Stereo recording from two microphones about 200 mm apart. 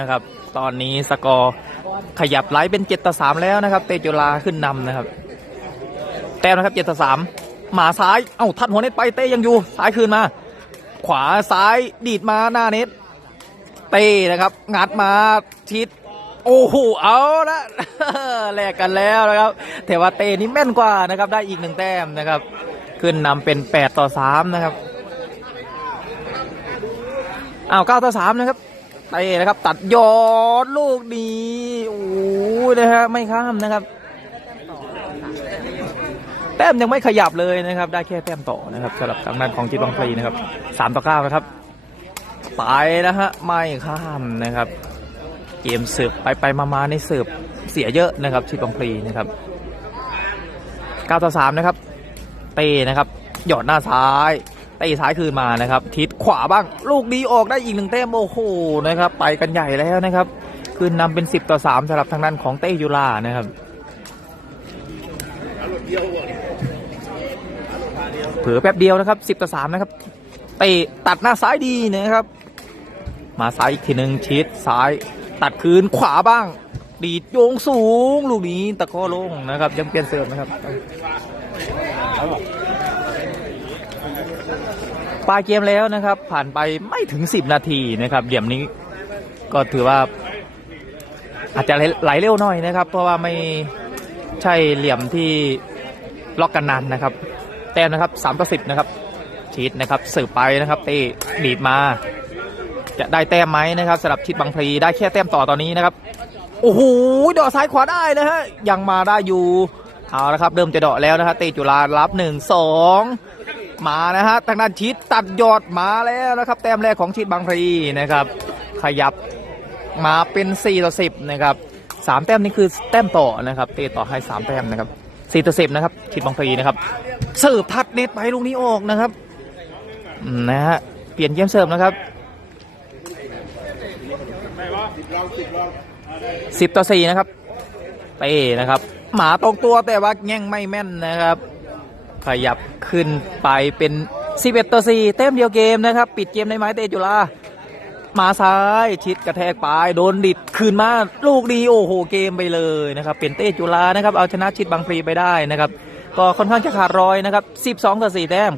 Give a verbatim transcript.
นะครับตอนนี้สกอร์ขยับไหลเป็นเจ็ดต่อสามแล้วนะครับเตจุฬาขึ้นนำนะครับแต้มนะครับเจ็ดต่อสามหมาซ้ายเอ้าทัดหัวเน็ตไปเต้ยังอยู่ซ้ายคืนมาขวาซ้ายดีดมาหน้าเน็ตเต้นะครับงัดมาชิดโอ้โหเอาละแลกกันแล้วนะครับแต่ว่าเต้นี่แม่นกว่านะครับได้อีกหนึ่งแต้มนะครับขึ้นนำเป็นแปดต่อสามนะครับอ้าวเก้าต่อสามนะครับเต้นะครับตัดยอดลูกนี้โอ้ยนะฮะไม่ข้ามนะครับแต้มยังไม่ขยับเลยนะครับได้แค่แต้มต่อนะครับสำหรับทางด้านของจิตบางพลีนะครับสามต่อเก้านะครับไปนะฮะไม่ข้ามนะครับเกมเสิร์ฟไปไปมาๆในเสิร์ฟเสียเยอะนะครับจิตบางพลีนะครับเก้าต่อสามนะครับเต้นะครับหยอดหน้าซ้ายเตะซ้ายคืนมานะครับทิศขวาบ้างลูกนี้ออกได้อีกหนึ่งแต้มโอ้โหนะครับไปกันใหญ่แล้วนะครับคืนนำเป็นสิบต่อสามสำหรับทางด้านของเตจุฬานะครับเผลอแป๊บเดียวนะครับสิบต่อสามนะครับเตะตัดหน้าซ้ายดีนะครับมาซ้ายอีกทีหนึ่งชิดซ้ายตัดคืนขวาบ้างดีดโยงสูงลูกนี้ตะโกลงนะครับยังเปลี่ยนเสิร์ฟนะครับปลายเกมแล้วนะครับผ่านไปไม่ถึงสิบนาทีนะครับเดี๋ยวนี้ก็ถือว่าอาจจะไหลเร็วหน่อยนะครับเพราะว่าไม่ใช่เหลี่ยมที่ล็อกกันนานนะครับแต้มนะครับสามต่อสิบนะครับชิดนะครับสืบไปนะครับเตะดีดมาจะได้แต้มไหมนะครับสำหรับชิดบางพลีได้แค่แต้มต่อตอนนี้นะครับโอ้โหเดาะซ้ายขวาได้นะฮะยังมาได้อยู่เอาละครับเริ่มจะเดาะแล้วนะฮะเตจุฬารับหนึ่งสองมานะฮะทางด้านชิดตัดยอดมาแล้วนะครับแต้มแรกของชิดบางพลีนะครับขยับมาเป็นสี่ต่อสิบนะครับสามแต้มนี่คือแต้มต่อนะครับเตต่อให้สามแต้มนะครับสี่ต่อสิบนะครับชิดบางพลีนะครับเสิร์ฟทัดเน็ตไปลูกนี้ออกนะครับนะฮะเปลี่ยนเกมเสิร์ฟนะครับสิบต่อสี่นะครับเตนะครับหมาตรงตัวแต่ว่าแง่งไม่แม่นนะครับขยับขึ้นไปเป็นสิบเอ็ดต่อสี่แต้มเดียวเกมนะครับปิดเกมในไม้เตจุฬามาซ้ายชิดกระแทกปลายโดนดิดคืนมาลูกดีโอ้โหเกมไปเลยนะครับเป็นเตจุฬานะครับเอาชนะชิดบางพลีไปได้นะครับก็ค่อนข้างจะขาดรอยนะครับสิบสองต่อสี่แต้ม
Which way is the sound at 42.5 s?
Centre (ahead or behind).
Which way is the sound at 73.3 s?
Centre (ahead or behind).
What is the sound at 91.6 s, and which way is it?
A man's voice, centre (ahead or behind).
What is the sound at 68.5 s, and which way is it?
A man's voice, 5° left (ahead or behind).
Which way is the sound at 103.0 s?
Centre (ahead or behind).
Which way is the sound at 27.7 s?
Centre (ahead or behind).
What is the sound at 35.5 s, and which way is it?
Chatter, 50° left (ahead or behind).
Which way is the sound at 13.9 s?
Centre (ahead or behind).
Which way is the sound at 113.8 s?
Centre (ahead or behind).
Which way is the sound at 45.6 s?
Centre (ahead or behind).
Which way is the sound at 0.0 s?
Centre (ahead or behind).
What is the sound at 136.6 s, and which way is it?
Speech, centre (ahead or behind).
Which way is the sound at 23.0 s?
Centre (ahead or behind).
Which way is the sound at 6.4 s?
Centre (ahead or behind).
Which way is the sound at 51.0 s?
Centre (ahead or behind).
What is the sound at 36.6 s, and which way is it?
A man's voice, centre (ahead or behind).